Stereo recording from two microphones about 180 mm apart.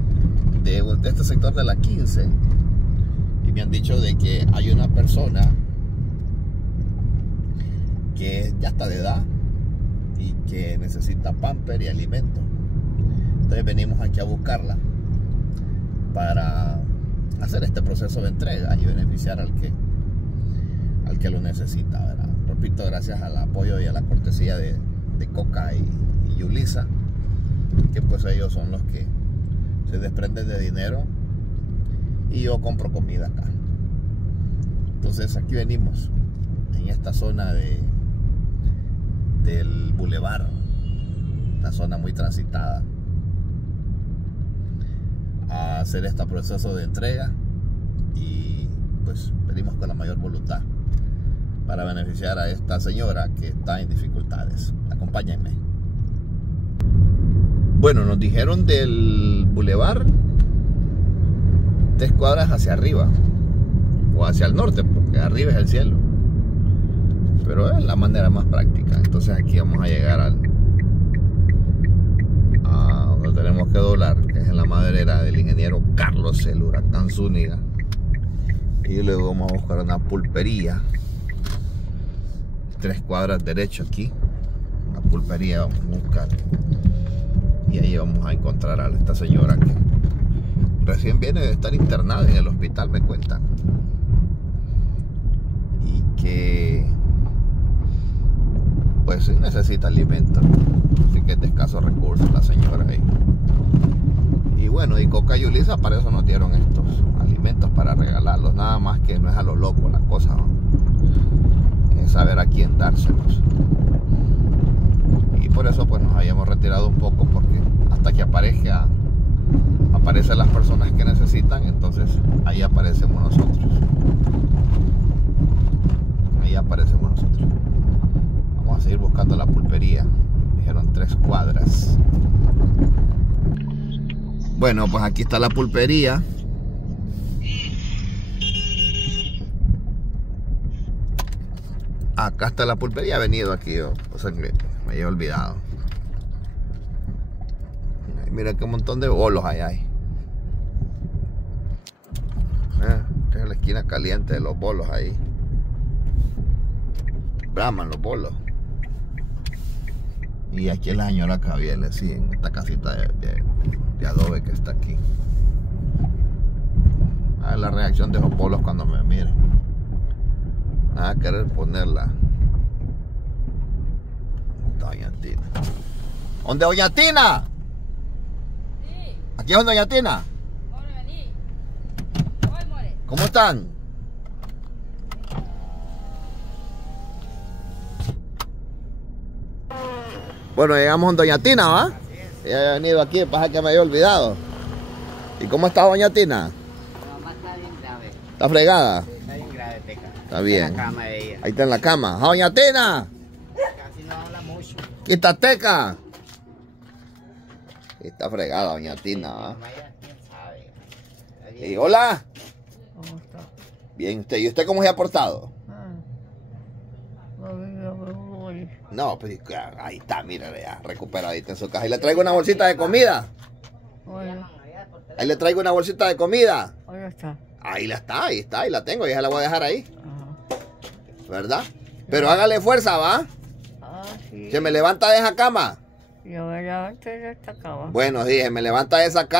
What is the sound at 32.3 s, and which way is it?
Speech, 10° left (ahead or behind).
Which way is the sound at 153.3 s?
20° right (ahead or behind).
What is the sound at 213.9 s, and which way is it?
A man's voice, 5° right (ahead or behind).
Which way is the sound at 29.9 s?
15° left (ahead or behind).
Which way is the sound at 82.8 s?
5° right (ahead or behind).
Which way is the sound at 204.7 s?
20° right (ahead or behind).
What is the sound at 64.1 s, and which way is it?
Speech, centre (ahead or behind).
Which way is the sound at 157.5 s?
15° right (ahead or behind).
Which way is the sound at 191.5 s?
20° right (ahead or behind).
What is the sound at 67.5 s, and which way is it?
Speech, centre (ahead or behind).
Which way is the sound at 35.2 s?
15° left (ahead or behind).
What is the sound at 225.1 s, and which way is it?
Speech, centre (ahead or behind).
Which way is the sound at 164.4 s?
20° right (ahead or behind).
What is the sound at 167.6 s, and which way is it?
Speech, 25° right (ahead or behind).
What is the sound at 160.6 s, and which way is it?
Speech, 40° right (ahead or behind).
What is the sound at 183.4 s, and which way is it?
Speech, 20° right (ahead or behind).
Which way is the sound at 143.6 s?
10° left (ahead or behind).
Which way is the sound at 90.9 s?
Centre (ahead or behind).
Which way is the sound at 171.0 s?
30° right (ahead or behind).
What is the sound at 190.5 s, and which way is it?
Speech, 15° right (ahead or behind).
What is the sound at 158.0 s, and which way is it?
Speech, 35° right (ahead or behind).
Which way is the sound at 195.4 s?
20° right (ahead or behind).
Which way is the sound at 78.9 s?
15° left (ahead or behind).